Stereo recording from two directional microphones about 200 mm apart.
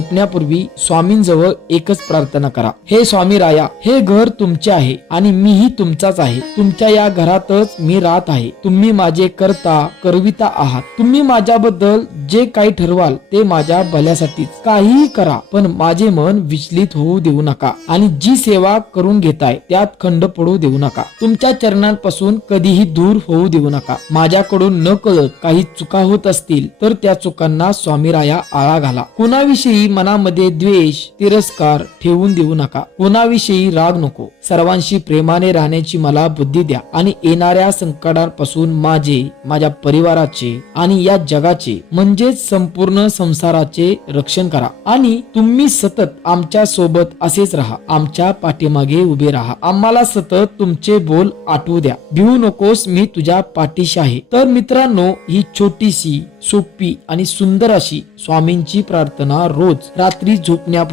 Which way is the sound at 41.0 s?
30° left (ahead or behind).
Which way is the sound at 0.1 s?
25° left (ahead or behind).